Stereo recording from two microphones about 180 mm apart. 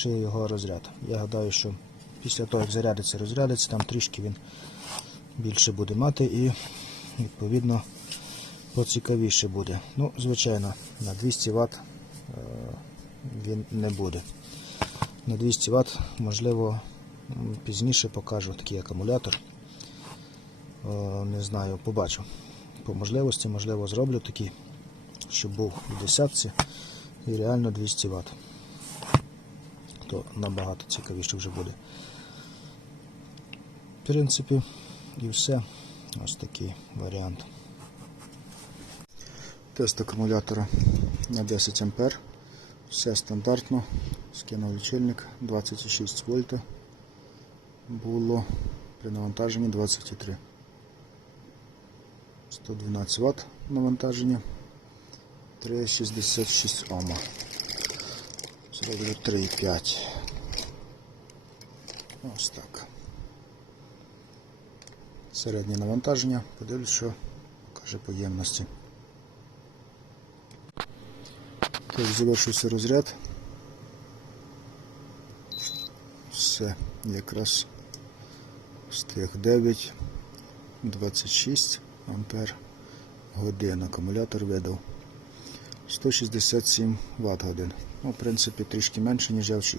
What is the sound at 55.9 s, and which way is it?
Speech, 25° right (ahead or behind).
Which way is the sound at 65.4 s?
30° right (ahead or behind).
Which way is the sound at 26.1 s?
20° left (ahead or behind).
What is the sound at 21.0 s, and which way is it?
Speech, 20° left (ahead or behind).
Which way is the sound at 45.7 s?
90° right.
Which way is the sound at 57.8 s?
45° left (ahead or behind).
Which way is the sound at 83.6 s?
40° right (ahead or behind).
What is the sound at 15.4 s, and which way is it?
Speech, 30° left (ahead or behind).